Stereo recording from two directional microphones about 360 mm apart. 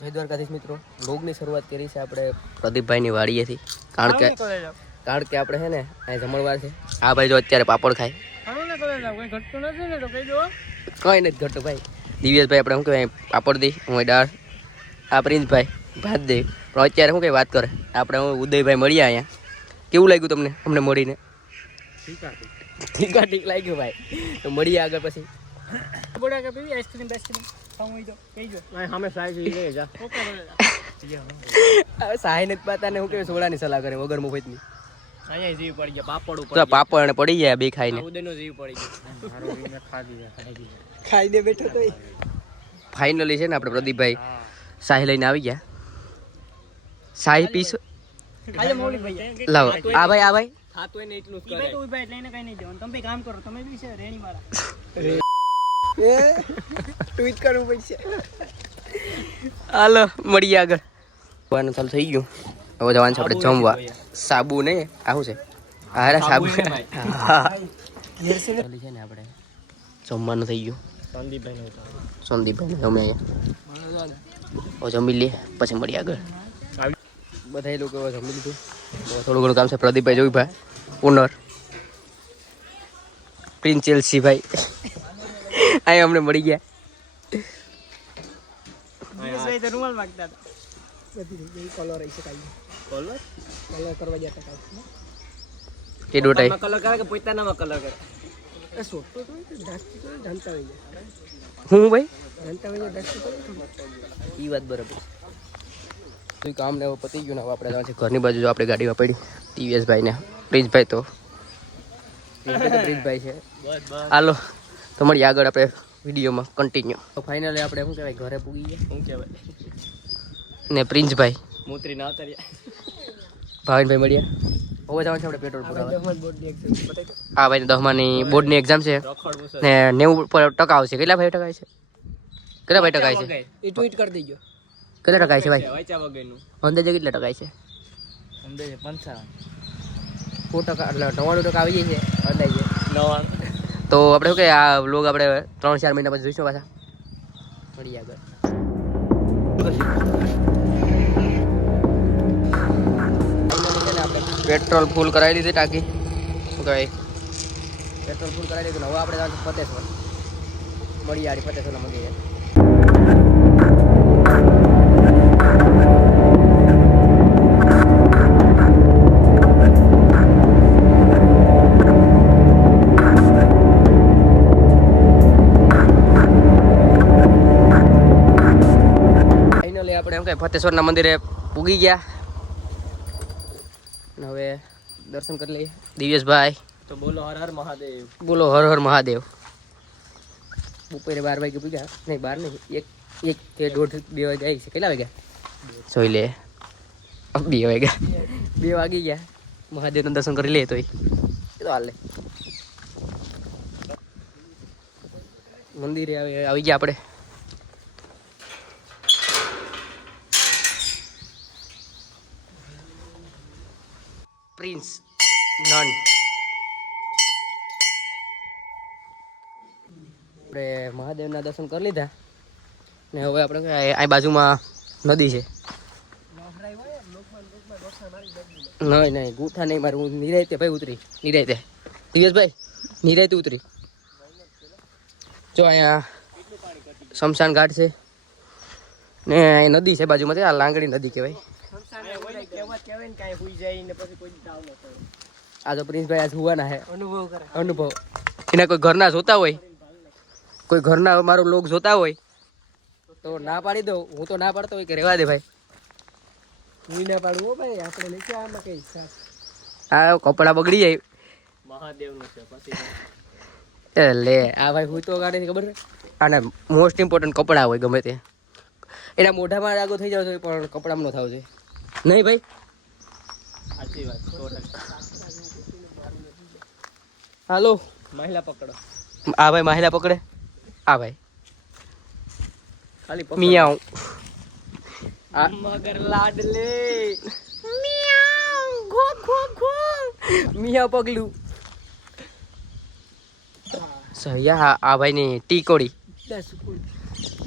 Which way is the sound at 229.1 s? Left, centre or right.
Centre.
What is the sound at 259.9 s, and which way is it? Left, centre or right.
Speech, centre.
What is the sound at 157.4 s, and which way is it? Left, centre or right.
Vehicle, right.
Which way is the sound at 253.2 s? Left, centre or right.
Centre.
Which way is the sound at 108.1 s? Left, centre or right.
Centre.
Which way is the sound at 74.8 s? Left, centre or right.
Centre.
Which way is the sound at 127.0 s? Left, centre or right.
Centre.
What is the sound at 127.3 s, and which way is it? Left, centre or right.
Speech, centre.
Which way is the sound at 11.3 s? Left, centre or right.
Centre.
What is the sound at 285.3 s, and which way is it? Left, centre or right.
Speech, centre.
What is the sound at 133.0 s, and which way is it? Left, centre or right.
A man's voice, right.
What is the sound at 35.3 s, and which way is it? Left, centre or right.
Speech, right.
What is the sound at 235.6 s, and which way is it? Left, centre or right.
Speech, centre.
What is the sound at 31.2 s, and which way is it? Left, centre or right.
Speech, centre.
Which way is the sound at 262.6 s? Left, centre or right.
Centre.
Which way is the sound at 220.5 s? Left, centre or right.
Centre.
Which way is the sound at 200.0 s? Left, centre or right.
Centre.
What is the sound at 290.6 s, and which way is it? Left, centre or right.
Speech, centre.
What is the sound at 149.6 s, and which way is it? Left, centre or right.
Speech, centre.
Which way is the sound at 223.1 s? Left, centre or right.
Centre.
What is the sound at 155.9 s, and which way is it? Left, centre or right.
Vehicle, centre.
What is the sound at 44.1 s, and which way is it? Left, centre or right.
Speech, left.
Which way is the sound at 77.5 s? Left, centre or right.
Centre.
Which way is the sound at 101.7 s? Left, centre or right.
Centre.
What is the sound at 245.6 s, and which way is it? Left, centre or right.
Speech, centre.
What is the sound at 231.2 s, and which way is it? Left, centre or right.
Speech, left.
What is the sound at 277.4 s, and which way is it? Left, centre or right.
Speech, centre.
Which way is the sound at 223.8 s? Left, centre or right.
Centre.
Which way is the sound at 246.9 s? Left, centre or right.
Centre.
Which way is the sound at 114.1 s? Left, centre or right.
Centre.